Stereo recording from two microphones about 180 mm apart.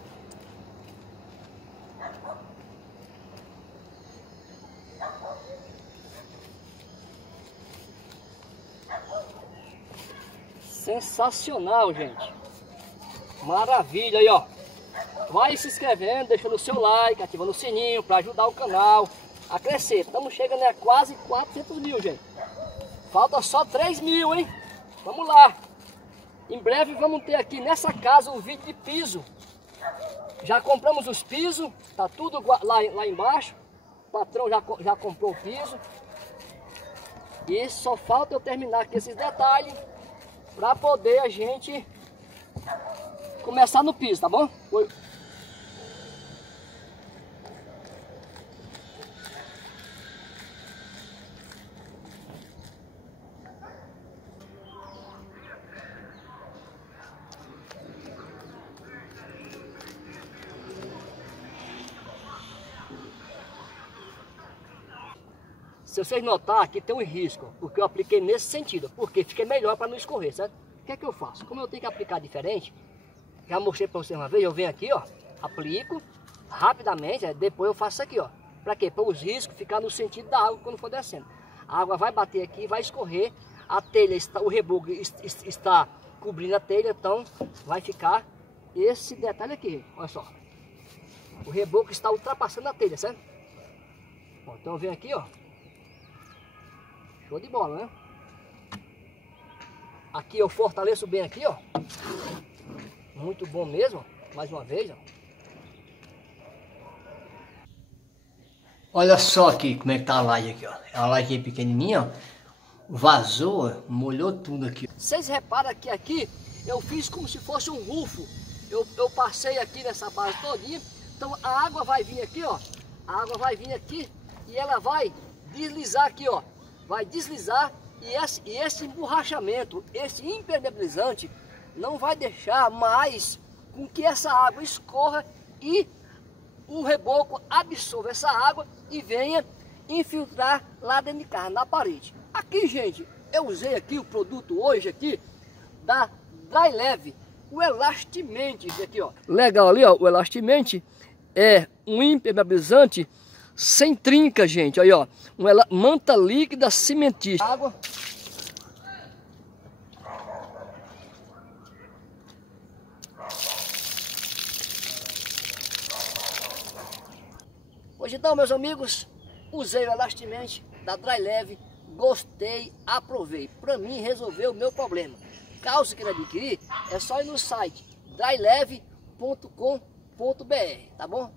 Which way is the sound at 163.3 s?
5° left (ahead or behind).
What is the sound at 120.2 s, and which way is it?
Speech, 20° right (ahead or behind).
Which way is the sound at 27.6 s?
15° left (ahead or behind).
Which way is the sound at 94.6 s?
10° left (ahead or behind).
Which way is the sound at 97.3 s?
15° left (ahead or behind).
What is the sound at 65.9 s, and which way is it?
Speech, 10° left (ahead or behind).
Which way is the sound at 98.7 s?
15° left (ahead or behind).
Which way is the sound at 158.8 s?
55° right (ahead or behind).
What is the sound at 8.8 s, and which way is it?
Dog, 45° right (ahead or behind).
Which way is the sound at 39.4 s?
15° left (ahead or behind).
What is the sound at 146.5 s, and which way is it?
A man's voice, 10° left (ahead or behind).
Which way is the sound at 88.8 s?
20° left (ahead or behind).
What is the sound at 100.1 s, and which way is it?
Speech, 10° left (ahead or behind).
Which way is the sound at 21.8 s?
15° left (ahead or behind).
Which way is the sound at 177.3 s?
5° left (ahead or behind).